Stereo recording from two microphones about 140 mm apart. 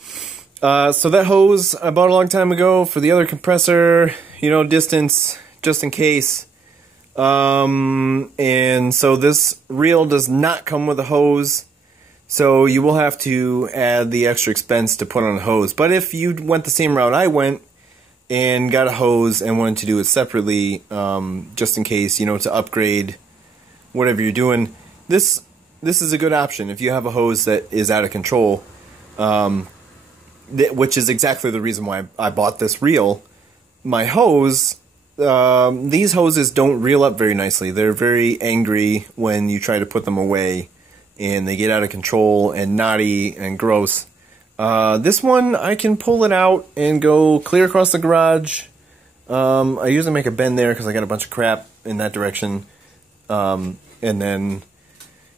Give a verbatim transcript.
Uh, so that hose I bought a long time ago for the other compressor, you know, distance, just in case. Um, and so this reel does not come with a hose, so you will have to add the extra expense to put on a hose. But if you went the same route I went and got a hose and wanted to do it separately, um, just in case, you know, to upgrade whatever you're doing, this this is a good option if you have a hose that is out of control, um, th which is exactly the reason why I bought this reel. My hose, um, these hoses don't reel up very nicely. They're very angry when you try to put them away, and they get out of control and knotty and gross. Uh, this one, I can pull it out and go clear across the garage. Um, I usually make a bend there because I got a bunch of crap in that direction. Um, and then,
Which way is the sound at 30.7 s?
20° right (ahead or behind).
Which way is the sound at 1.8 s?
15° right (ahead or behind).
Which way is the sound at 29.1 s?
10° right (ahead or behind).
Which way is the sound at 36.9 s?
20° right (ahead or behind).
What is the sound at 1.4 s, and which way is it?
Speech, centre (ahead or behind).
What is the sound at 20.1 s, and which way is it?
Speech, 20° right (ahead or behind).